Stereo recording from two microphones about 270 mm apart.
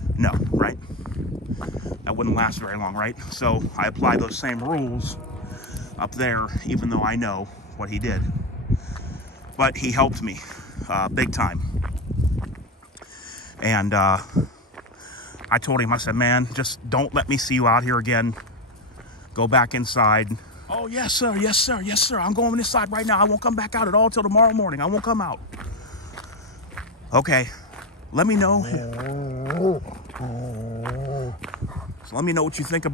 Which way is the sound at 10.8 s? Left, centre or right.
Centre.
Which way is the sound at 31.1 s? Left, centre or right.
Centre.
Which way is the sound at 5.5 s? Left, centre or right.
Centre.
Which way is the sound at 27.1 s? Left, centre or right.
Centre.